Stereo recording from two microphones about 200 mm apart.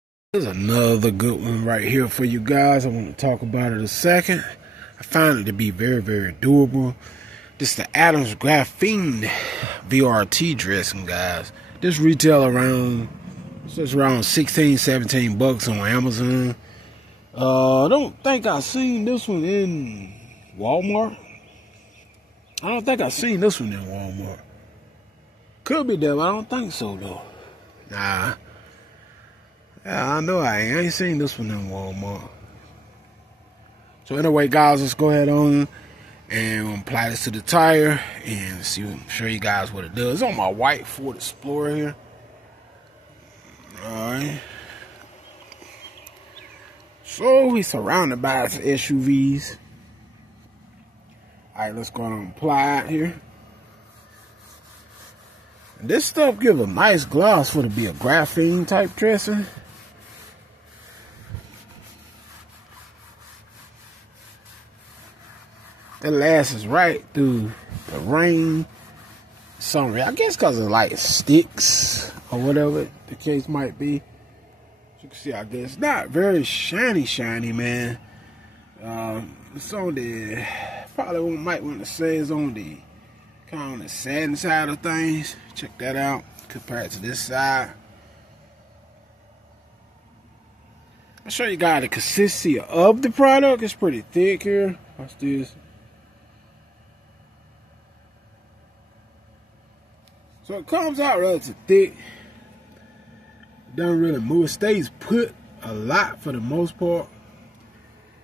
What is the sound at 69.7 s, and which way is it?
Speech, 30° right (ahead or behind).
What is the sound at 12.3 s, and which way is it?
Speech, 15° right (ahead or behind).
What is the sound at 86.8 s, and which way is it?
Speech, 5° left (ahead or behind).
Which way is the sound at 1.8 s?
10° right (ahead or behind).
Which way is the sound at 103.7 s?
Centre (ahead or behind).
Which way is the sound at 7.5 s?
Centre (ahead or behind).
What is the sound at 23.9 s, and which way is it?
Speech, 40° right (ahead or behind).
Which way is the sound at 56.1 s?
10° right (ahead or behind).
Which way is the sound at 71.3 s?
15° right (ahead or behind).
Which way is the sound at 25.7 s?
25° left (ahead or behind).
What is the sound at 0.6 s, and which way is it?
Speech, 20° right (ahead or behind).